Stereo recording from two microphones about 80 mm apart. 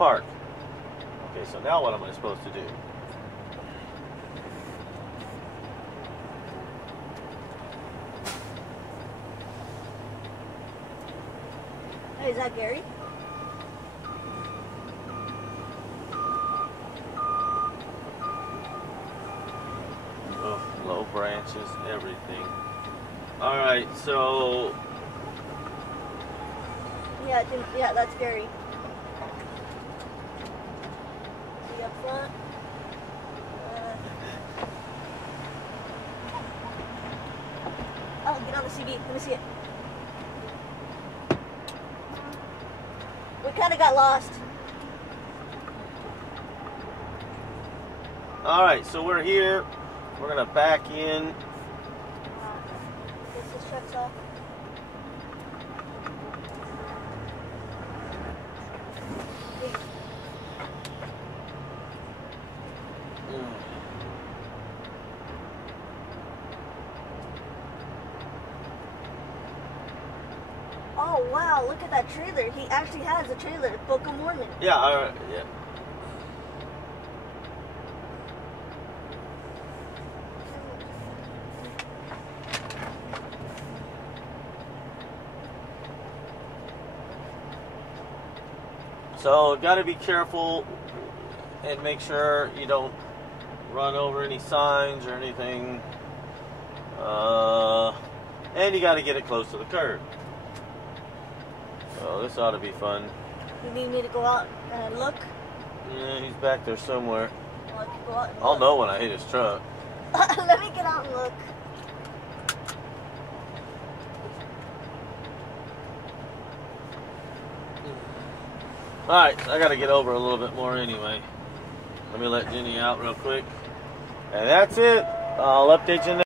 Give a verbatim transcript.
Park. Okay, so now what am I supposed to do? Hey, is that Gary? Oh, low branches, everything. Alright, so... Yeah, I think, yeah, that's Gary. See up front? Uh, oh, get on the C B. Let me see it. We kind of got lost. Alright, so we're here. We're going to back in. Uh, this truck's off. Oh wow, look at that trailer. He actually has a trailer, Book of Mormon. Yeah, alright, yeah. So, gotta be careful and make sure you don't run over any signs or anything. Uh, and you gotta get it close to the curb. So, this ought to be fun. You need me to go out and look? Yeah, he's back there somewhere. Well, I can go out and I'll look. know when I hit his truck. Let me get out and look. Alright, I gotta get over a little bit more anyway. Let me let Jenny out real quick. And that's it. I'll update you next.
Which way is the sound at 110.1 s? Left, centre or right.
Left.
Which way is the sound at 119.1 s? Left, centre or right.
Right.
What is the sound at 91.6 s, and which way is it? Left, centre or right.
Speech, right.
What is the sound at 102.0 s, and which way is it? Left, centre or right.
Speech, right.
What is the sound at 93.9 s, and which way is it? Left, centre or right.
Speech, right.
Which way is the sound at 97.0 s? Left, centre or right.
Right.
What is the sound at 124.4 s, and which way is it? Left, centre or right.
Speech, right.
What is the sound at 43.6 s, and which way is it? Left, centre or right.
Speech, left.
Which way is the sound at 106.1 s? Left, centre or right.
Right.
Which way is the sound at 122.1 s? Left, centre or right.
Right.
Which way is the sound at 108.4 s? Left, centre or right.
Right.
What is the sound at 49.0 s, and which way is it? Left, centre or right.
Speech, right.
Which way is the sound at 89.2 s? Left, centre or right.
Right.